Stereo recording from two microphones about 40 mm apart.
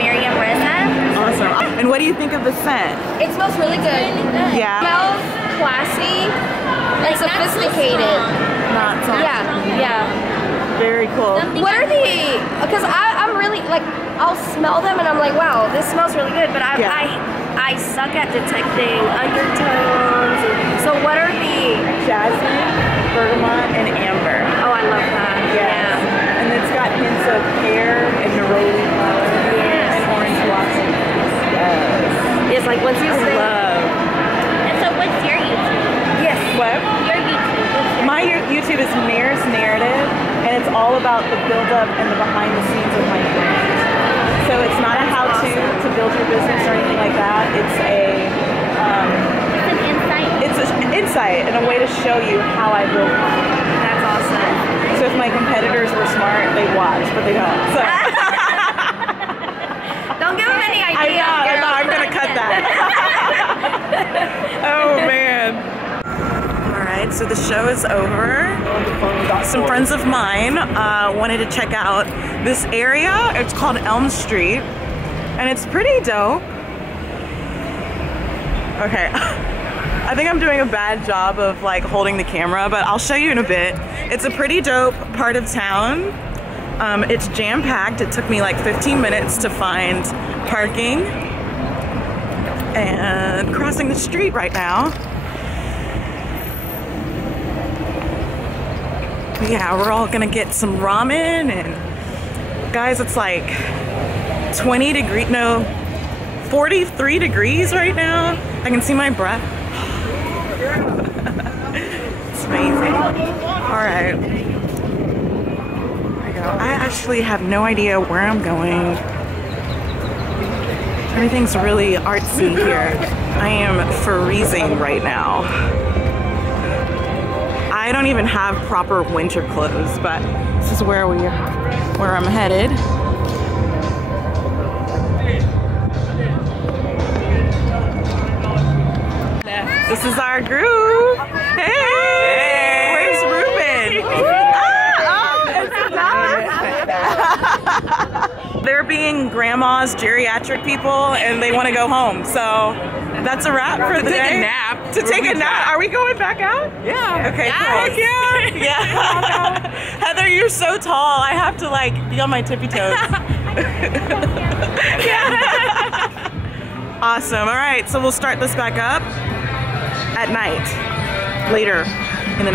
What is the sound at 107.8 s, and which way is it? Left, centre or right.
Vehicle, centre.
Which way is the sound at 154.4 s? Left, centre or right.
Left.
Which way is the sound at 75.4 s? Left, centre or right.
Left.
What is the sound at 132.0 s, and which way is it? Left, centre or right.
Speech, centre.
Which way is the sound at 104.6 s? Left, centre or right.
Centre.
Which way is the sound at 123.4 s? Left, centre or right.
Centre.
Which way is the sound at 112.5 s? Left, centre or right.
Centre.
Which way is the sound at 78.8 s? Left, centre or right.
Centre.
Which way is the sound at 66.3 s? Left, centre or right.
Centre.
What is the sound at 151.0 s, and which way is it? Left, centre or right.
Speech, centre.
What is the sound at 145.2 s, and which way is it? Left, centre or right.
Chatter, right.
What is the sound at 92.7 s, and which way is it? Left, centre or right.
Speech, centre.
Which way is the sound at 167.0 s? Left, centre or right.
Centre.